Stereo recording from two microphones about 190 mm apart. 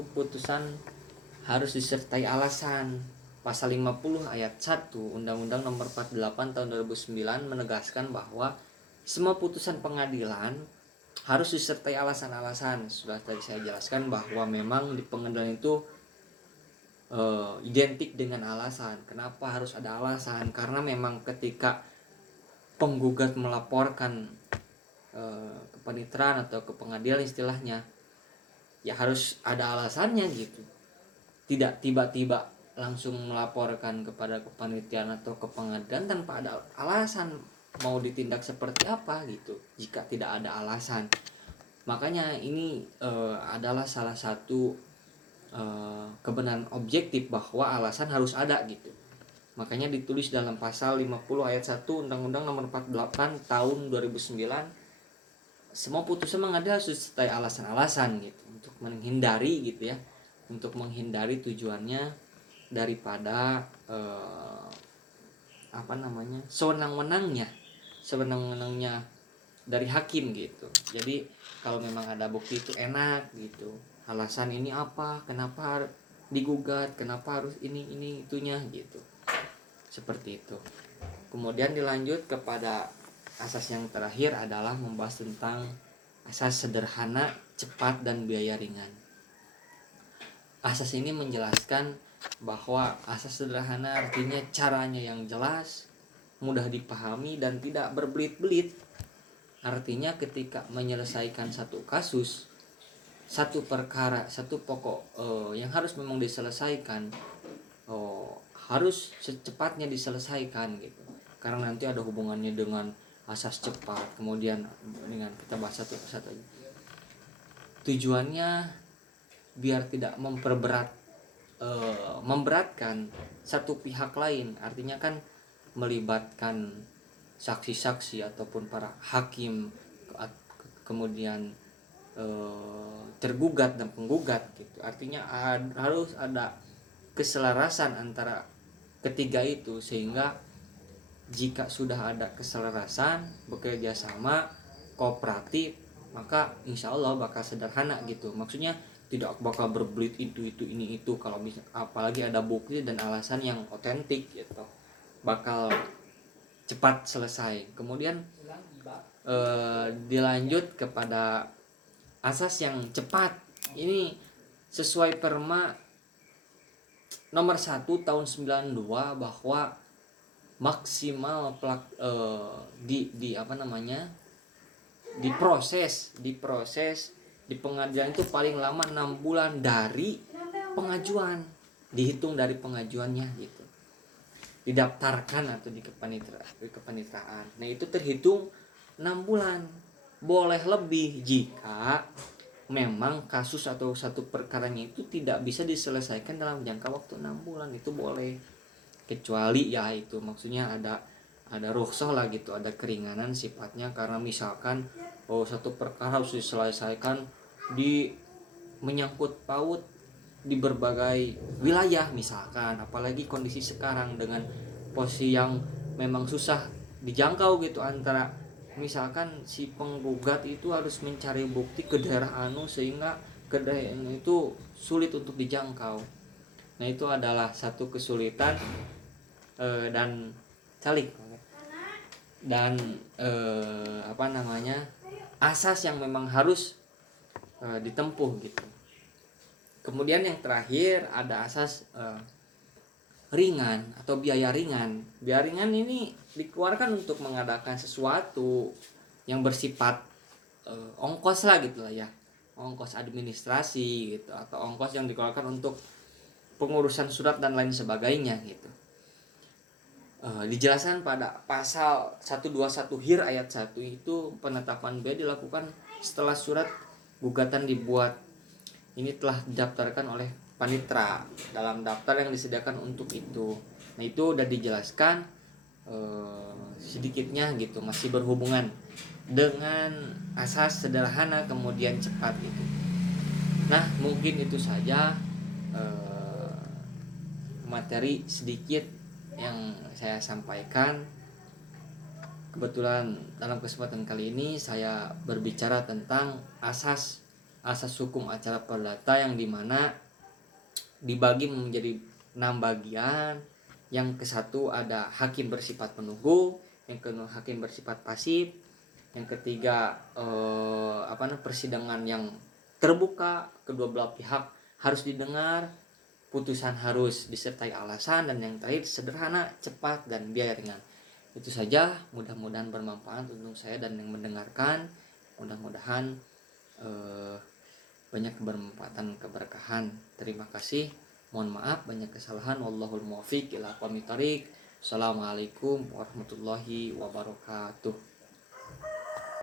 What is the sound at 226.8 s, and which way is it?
Speech, 25° right (ahead or behind).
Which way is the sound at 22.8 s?
20° right (ahead or behind).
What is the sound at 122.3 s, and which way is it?
A man's voice, 20° right (ahead or behind).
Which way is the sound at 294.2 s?
20° right (ahead or behind).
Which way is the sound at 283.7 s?
20° right (ahead or behind).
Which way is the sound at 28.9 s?
20° right (ahead or behind).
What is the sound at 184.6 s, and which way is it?
Speech, 20° right (ahead or behind).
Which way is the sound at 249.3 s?
20° right (ahead or behind).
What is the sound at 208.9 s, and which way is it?
A man's voice, 20° right (ahead or behind).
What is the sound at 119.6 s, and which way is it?
A man's voice, 25° right (ahead or behind).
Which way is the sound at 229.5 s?
20° right (ahead or behind).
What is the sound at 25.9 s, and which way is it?
A man's voice, 20° right (ahead or behind).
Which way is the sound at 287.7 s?
25° right (ahead or behind).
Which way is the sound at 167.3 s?
20° right (ahead or behind).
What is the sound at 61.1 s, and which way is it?
Speech, 25° right (ahead or behind).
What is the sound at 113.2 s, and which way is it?
A man's voice, 20° right (ahead or behind).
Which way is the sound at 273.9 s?
20° right (ahead or behind).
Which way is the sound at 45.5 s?
25° right (ahead or behind).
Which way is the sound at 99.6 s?
20° right (ahead or behind).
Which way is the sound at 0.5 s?
25° right (ahead or behind).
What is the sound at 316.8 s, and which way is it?
Speech, 20° right (ahead or behind).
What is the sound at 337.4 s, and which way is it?
Speech, 20° right (ahead or behind).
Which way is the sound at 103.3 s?
20° right (ahead or behind).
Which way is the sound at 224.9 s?
20° right (ahead or behind).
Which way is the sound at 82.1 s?
10° right (ahead or behind).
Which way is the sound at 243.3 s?
20° right (ahead or behind).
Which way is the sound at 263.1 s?
15° right (ahead or behind).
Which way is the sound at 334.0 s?
20° right (ahead or behind).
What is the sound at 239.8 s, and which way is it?
Speech, 20° right (ahead or behind).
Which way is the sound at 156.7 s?
20° right (ahead or behind).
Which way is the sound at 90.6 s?
20° right (ahead or behind).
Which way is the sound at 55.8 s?
20° right (ahead or behind).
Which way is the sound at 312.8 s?
15° right (ahead or behind).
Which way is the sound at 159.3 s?
20° right (ahead or behind).